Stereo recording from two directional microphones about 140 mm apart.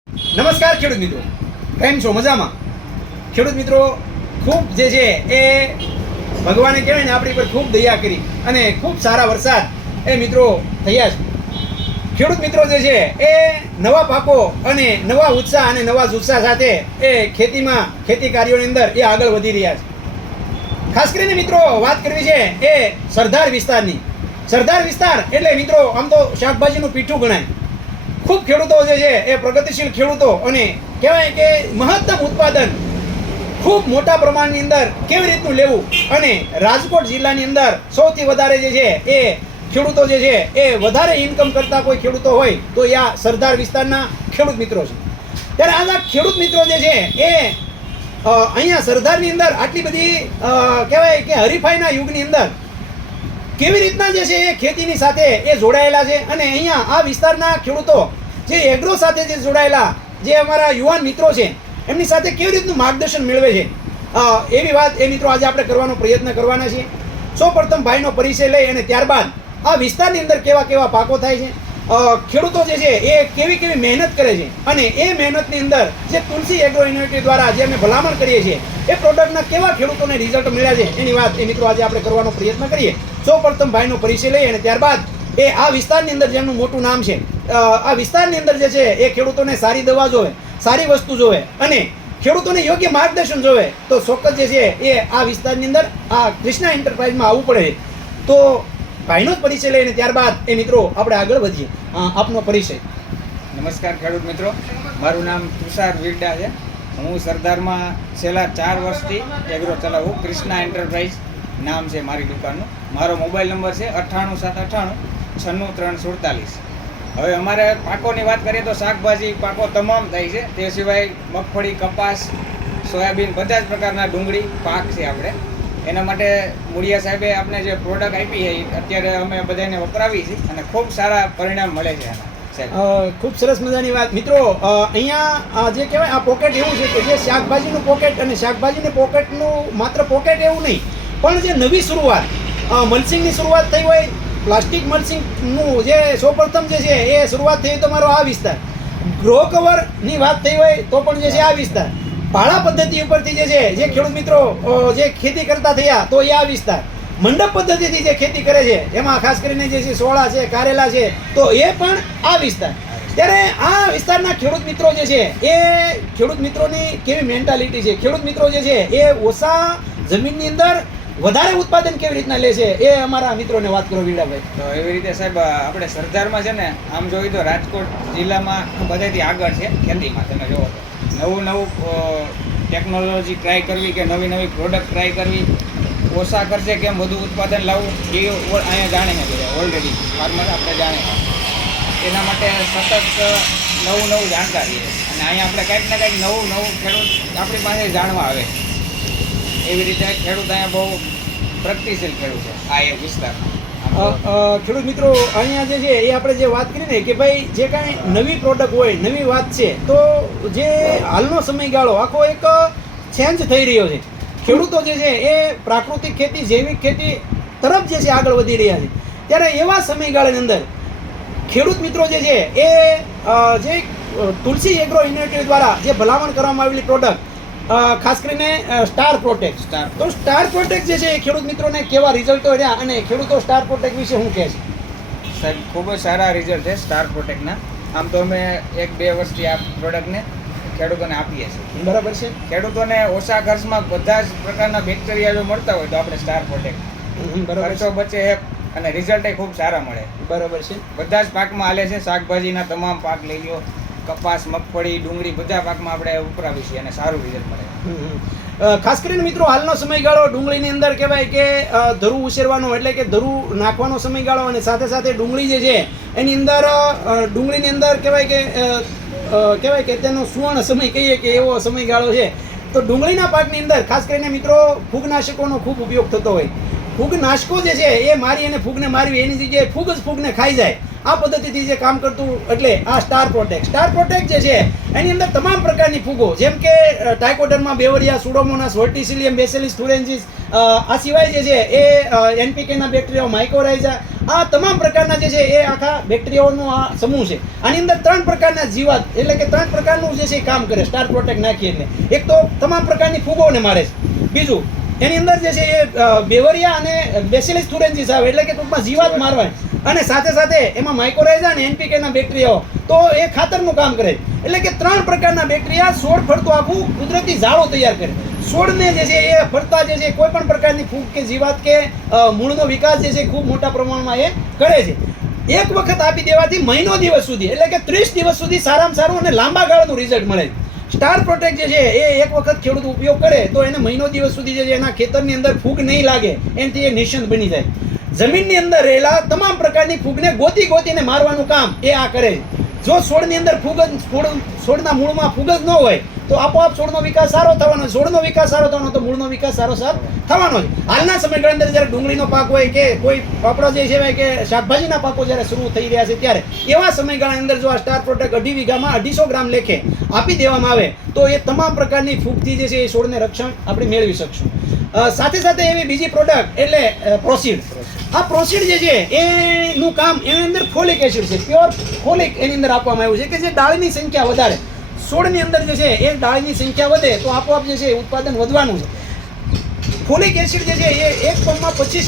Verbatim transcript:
નમસ્કાર ખેડૂત મિત્રો, કેમ છો? મજામાં? ખેડૂત મિત્રો, ખૂબ જે છે એ ભગવાને કહેવાય ને આપણી પર ખૂબ દયા કરી અને ખૂબ સારા વરસાદ એ મિત્રો થયા છે. ખેડૂત મિત્રો જે છે એ નવા પાકો અને નવા ઉત્સાહ અને નવા જુસ્સા સાથે એ ખેતીમાં ખેતી કાર્યોની અંદર એ આગળ વધી રહ્યા છે. ખાસ કરીને મિત્રો વાત કરવી છે એ સરદાર વિસ્તારની. સરદાર વિસ્તાર એટલે મિત્રો આમ તો શાકભાજીનું પીઠું ગણાય. ખૂબ ખેડૂતો જે છે એ પ્રગતિશીલ ખેડૂતો અને કહેવાય કે મહત્તમ ઉત્પાદન ખૂબ મોટા પ્રમાણની અંદર કેવી રીતનું લેવું અને રાજકોટ જિલ્લાની અંદર સૌથી વધારે જે છે એ ખેડૂતો જે છે એ વધારે ઇન્કમ કરતા કોઈ ખેડૂતો હોય તો એ આ સરદાર વિસ્તારના ખેડૂત મિત્રો છે. ત્યારે આના ખેડૂત મિત્રો જે છે એ અહીંયા સરદારની અંદર આટલી બધી કહેવાય કે હરીફાઈના યુગની અંદર કેવી રીતના જે છે એ ખેતીની સાથે એ જોડાયેલા છે અને અહીંયા આ વિસ્તારના ખેડૂતો જે એગ્રો સાથે જે જોડાયેલા જે અમારા યુવાન મિત્રો છે એમની સાથે કેવી રીતનું માર્ગદર્શન મેળવે છે એવી વાત એ મિત્રો આજે આપણે કરવાનો પ્રયત્ન કરવાના છીએ. સૌ પ્રથમ ભાઈનો પરિચય લઈ અને ત્યારબાદ આ વિસ્તારની અંદર કેવા કેવા પાકો થાય છે, ખેડૂતો જે છે એ કેવી કેવી મહેનત કરે છે અને એ મહેનતની અંદર જે તુલસી એગ્રો યુનિવર્સિટી દ્વારા જે અમે ભલામણ કરીએ છીએ એ પ્રોડક્ટના કેવા ખેડૂતોને રિઝલ્ટ મળ્યા છે એની વાત એ મિત્રો આજે આપણે કરવાનો પ્રયત્ન કરીએ. સૌ પ્રથમ ભાઈનો પરિચય લઈએ અને ત્યારબાદ એ આ વિસ્તારની અંદર જેમનું મોટું નામ છે આ વિસ્તારની અંદર જે છે એ ખેડૂતોને સારી દવા જોવે, સારી વસ્તુ જોવે અને ખેડૂતોને યોગ્ય માર્ગદર્શન જોવે તો ચોક્કસ જે છે એ આ વિસ્તારની અંદર આ કૃષ્ણા એન્ટરપ્રાઇઝમાં આવવું પડે. તો ભાઈનો જ પરિચય લઈને ત્યારબાદ એ મિત્રો આપણે આગળ વધીએ. આપનો પરિચય. નમસ્કાર ખેડૂત મિત્રો, મારું નામ તુષાર વિરડા છે. હું સરદારમાં છેલ્લા ચાર વર્ષથી એગ્રો ચલાવું. કૃષ્ણા એન્ટરપ્રાઇઝ નામ છે મારી દુકાનનું. મારો મોબાઈલ નંબર છે અઠ્ઠાણું સાત અઠ્ઠાણું છન્નું ત્રણ સુડતાલીસ. હવે અમારે પાકોની વાત કરીએ તો શાકભાજી પાકો તમામ થાય છે. તે સિવાય મગફળી, કપાસ, સોયાબીન બધા જ પ્રકારના ડુંગળી પાક છે. આપણે એના માટે મુળિયા સાહેબે આપણે જે પ્રોડક્ટ આપી છે અત્યારે અમે બધાને વપરાવી છે અને ખૂબ સારા પરિણામ મળે છે. ખૂબ સરસ મજાની વાત. મિત્રો અહીંયા જે કહેવાય આ પોકેટ એવું છે કે જે શાકભાજીનું પોકેટ અને શાકભાજીનું પોકેટનું માત્ર પોકેટ એવું નહીં પણ જે નવી શરૂઆત મલ્ચિંગની શરૂઆત થઈ હોય, પ્લાસ્ટિક મલ્ચિંગનું જે સૌપ્રથમ જે છે એ શરૂઆત થઈ તો મારો આ વિસ્તાર, ગ્રો કવરની વાત થઈ હોય તો પણ જે છે આ વિસ્તાર, ભાડા પદ્ધતિ ઉપરથી જે છે જે ખેડૂત મિત્રો જે ખેતી કરતા થયા તો એ આ વિસ્તાર, મંડપ પદ્ધતિથી જે ખેતી કરે છે એમાં ખાસ કરીને જે છે સોળા છે, કારેલા છે તો એ પણ આ વિસ્તાર. ત્યારે આ વિસ્તારના ખેડૂત મિત્રો જે છે એ ખેડૂત મિત્રોની કેવી મેન્ટાલિટી છે, ખેડૂત મિત્રો જે છે એ ઓછા જમીનની અંદર વધારે ઉત્પાદન કેવી રીતના લે છે એ અમારા મિત્રોને વાત કરો વીડાભાઈ. તો એવી રીતે સાહેબ આપણે સરદારમાં છે ને આમ જોઈએ તો રાજકોટ જિલ્લામાં બધાથી આગળ છે ખેતીમાં. તમે જોવો તો નવું નવું ટેકનોલોજી ટ્રાય કરવી કે નવી નવી પ્રોડક્ટ ટ્રાય કરવી, ઓછા ખર્ચે કેમ વધુ ઉત્પાદન લાવવું એ અહીંયા જાણે છે બધા ઓલરેડી ફાર્મર આપણે જાણે છે. એના માટે સતત નવું નવું જાણકારી છે અને અહીંયા આપણે કંઈક ને કંઈક નવું નવું ખેડૂત આપણી પાસે જાણવા આવે. એવી રીતે ખેડૂત અહીંયા બહુ પ્રગતિશીલ ખેડૂત છે આ એક વિસ્તારમાં. ખેડૂત મિત્રો અહીંયા જે છે એ આપણે જે વાત કરી ને કે ભાઈ જે કાંઈ નવી પ્રોડક્ટ હોય નવી વાત છે તો જે હાલનો સમયગાળો આખો એક ચેન્જ થઈ રહ્યો છે. ખેડૂતો જે છે એ પ્રાકૃતિક ખેતી જૈવિક ખેતી તરફ જે છે આગળ વધી રહ્યા છે. ત્યારે એવા સમયગાળાની અંદર ખેડૂત મિત્રો જે છે એ જે તુલસી એગ્રો યુનિવર્સિટી દ્વારા જે ભલામણ કરવામાં આવેલી પ્રોડક્ટ ખાસ કરીને સ્ટાર પ્રોટેક્ટ સ્ટાર તો સ્ટાર પ્રોટેક્ટ જે છે એ ખેડૂત મિત્રોને કેવા રિઝલ્ટો રહ્યા અને ખેડૂતો સ્ટાર પ્રોટેક્ટ વિશે શું કહે છે? સાહેબ ખૂબ જ સારા રિઝલ્ટ છે સ્ટાર પ્રોટેક્ટના. આમ તો અમે એક બે વર્ષથી આ પ્રોડક્ટને ખેડૂતોને આપીએ છીએ. બરાબર છે. ખેડૂતોને ઓછા ખર્ચમાં બધા જ પ્રકારના બેક્ટેરિયા જો મળતા હોય તો આપણે સ્ટાર પ્રોટેક્ટ ખર્ચો બચે અને રિઝલ્ટ એ ખૂબ સારા મળે. બરાબર છે. બધા જ પાકમાં હાલે છે. શાકભાજીના તમામ પાક લઈ લો, કપાસ, મગફળી, ડુંગળી બધા પાકમાં આપણે ઉપરાવી છીએ અને સારું રિઝલ્ટ મળે. ખાસ કરીને મિત્રો હાલનો સમયગાળો ડુંગળીની અંદર કહેવાય કે ધરું ઉછેરવાનો એટલે કે ધરું નાખવાનો સમયગાળો અને સાથે સાથે ડુંગળી જે છે એની અંદર ડુંગળીની અંદર કહેવાય કે કહેવાય કે તેનો સુવર્ણ સમય કહીએ કે એવો સમયગાળો છે. તો ડુંગળીના પાકની અંદર ખાસ કરીને મિત્રો ફૂગનાશકોનો ખૂબ ઉપયોગ થતો હોય. ફૂગનાશકો જે છે એ મારી અને ફૂગને મારવી એની જગ્યાએ ફૂગ જ ફૂગને ખાઈ જાય આ પદ્ધતિથી જે કામ કરતું એટલે આ સ્ટાર પ્રોટેક્ટ સ્ટાર પ્રોટેક્ટ જે છે એની અંદર તમામ પ્રકારની ફૂગો જેમ કે ટાઇકોડર્મા બેવરિયા, સુડોમોનાસ, વર્ટિસિલિયમ, બેસિલિસ થુરેન્સિસ, આ સિવાય જે છે એ એનપીકેના બેક્ટેરિયાઓ, માઇકોરાઇઝા, આ તમામ પ્રકારના જે છે એ આખા બેક્ટેરિયાઓનો આ સમૂહ છે. આની અંદર ત્રણ પ્રકારના જીવાત એટલે કે ત્રણ પ્રકારનું જે છે કામ કરે સ્ટાર પ્રોટેક્ટ નાખીએ એટલે. એક તો તમામ પ્રકારની ફૂગોને મારે છે. બીજું એની અંદર જે છે એ બેવરિયા અને બેસિલિસ થુરેન્સિસ આવે એટલે કે ટૂંકમાં જીવાત મારવાની અને સાથે સાથે એમાં માઇકોરાઇઝા અને એનપીકેના બેક્ટેરિયાઓ તો એ ખાતરનું કામ કરે. એટલે કે ત્રણ પ્રકારના બેક્ટેરિયા છોડ ફરતું આખું કુદરતી ઝાડો તૈયાર કરે. છોડને જે છે એ ફરતા જે છે કોઈ પણ પ્રકારની ફૂગ કે જીવાત કે મૂળનો વિકાસ જે છે ખૂબ મોટા પ્રમાણમાં એ કરે છે. એક વખત આપી દેવાથી મહિનો દિવસ સુધી એટલે કે ત્રીસ દિવસ સુધી સારામાં સારું અને લાંબા ગાળાનું રિઝલ્ટ મળે છે. સ્ટાર પ્રોટેક્ટ જે છે એ એક વખત ખેડૂત ઉપયોગ કરે તો એને મહિનો દિવસ સુધી જે છે એના ખેતરની અંદર ફૂગ નહીં લાગે એનાથી એ નિશ્ચિંત બની જાય. જમીનની અંદર રહેલા તમામ પ્રકારની ફૂગને ગોતી ગોતીને મારવાનું કામ એ આ કરે છે. જો છોડની અંદર ફૂગ જ છોડના મૂળમાં ફૂગ જ ન હોય તો આપોઆપ છોડનો વિકાસ સારો થવાનો, છોડનો વિકાસ સારો થવાનો તો મૂળનો વિકાસ સારો સારો થવાનો છે. હાલના સમયગાળા અંદર જ્યારે ડુંગળીનો પાક હોય કે કોઈ આપણો જે છે કે શાકભાજીના પાકો જ્યારે શરૂ થઈ રહ્યા છે ત્યારે એવા સમયગાળાની અંદર જો આ સ્ટાર પ્રોટેક્ટ અઢી વીઘામાં અઢીસો ગ્રામ લેખે આપી દેવામાં આવે તો એ તમામ પ્રકારની ફૂગથી જે છે એ છોડને રક્ષણ આપણે મેળવી શકશું. સાથે સાથે એવી બીજી પ્રોડક્ટ એટલે પ્રોસીડ. આ પ્રોસીડ જે છે એનું કામ એની અંદર ફોલિક એસિડ છે, પ્યોર ફોલિક એની અંદર આપવામાં આવ્યું છે કે જે ડાળીની સંખ્યા વધારે. છોડની અંદર જે છે એ ડાળીની સંખ્યા વધે તો આપોઆપ જે છે ઉત્પાદન વધવાનું છે. ફોલિક એસિડ જે છે એ એક પંપમાં પચીસ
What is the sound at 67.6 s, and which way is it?
A man's voice, 15° right (ahead or behind).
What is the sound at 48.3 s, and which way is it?
A man's voice, 10° right (ahead or behind).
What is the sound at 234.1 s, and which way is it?
Speech, 10° right (ahead or behind).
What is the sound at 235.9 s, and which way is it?
Speech, 30° left (ahead or behind).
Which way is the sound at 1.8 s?
15° right (ahead or behind).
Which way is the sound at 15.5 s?
10° right (ahead or behind).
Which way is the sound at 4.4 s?
15° right (ahead or behind).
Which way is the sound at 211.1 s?
15° right (ahead or behind).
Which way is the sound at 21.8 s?
10° right (ahead or behind).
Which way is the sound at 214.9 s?
15° right (ahead or behind).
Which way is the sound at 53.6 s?
15° right (ahead or behind).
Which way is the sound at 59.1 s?
10° right (ahead or behind).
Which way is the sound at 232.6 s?
10° right (ahead or behind).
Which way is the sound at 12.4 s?
10° right (ahead or behind).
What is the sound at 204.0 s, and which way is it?
Speech, 15° right (ahead or behind).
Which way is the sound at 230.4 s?
10° right (ahead or behind).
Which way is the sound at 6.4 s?
20° right (ahead or behind).